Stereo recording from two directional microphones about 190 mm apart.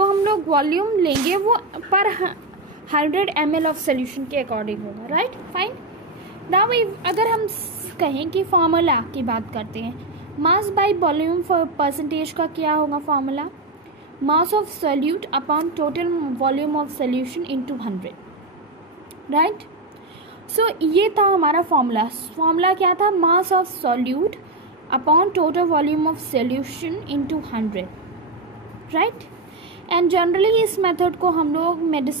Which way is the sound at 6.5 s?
60° right (ahead or behind).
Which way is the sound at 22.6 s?
60° right (ahead or behind).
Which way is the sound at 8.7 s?
60° right (ahead or behind).